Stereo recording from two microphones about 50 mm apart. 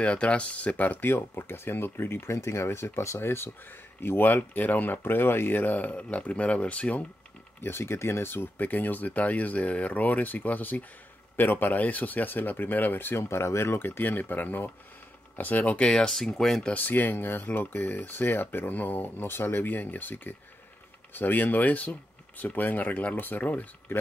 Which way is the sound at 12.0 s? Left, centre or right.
Left.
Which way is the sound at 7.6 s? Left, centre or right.
Left.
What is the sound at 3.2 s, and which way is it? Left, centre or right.
Speech, left.